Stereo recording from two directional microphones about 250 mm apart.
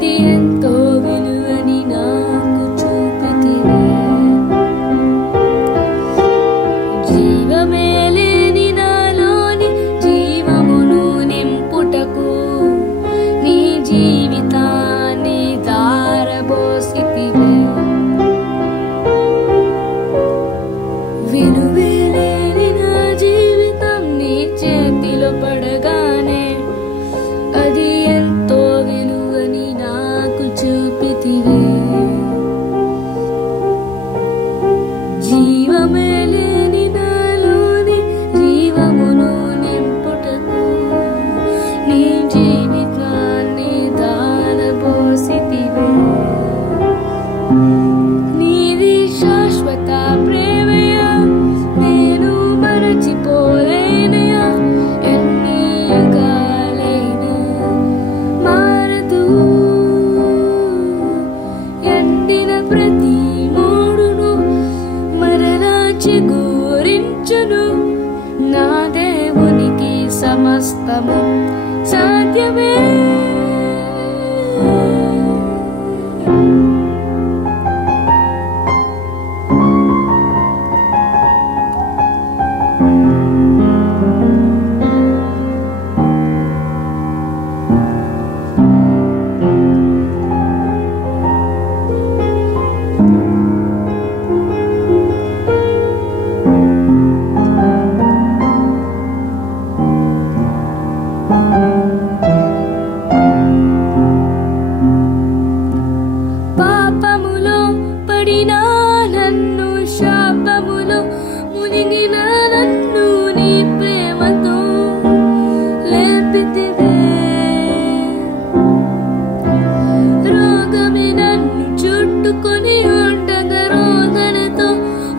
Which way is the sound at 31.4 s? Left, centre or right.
Centre.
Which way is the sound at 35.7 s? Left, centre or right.
Centre.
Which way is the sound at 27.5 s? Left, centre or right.
Centre.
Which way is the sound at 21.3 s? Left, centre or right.
Centre.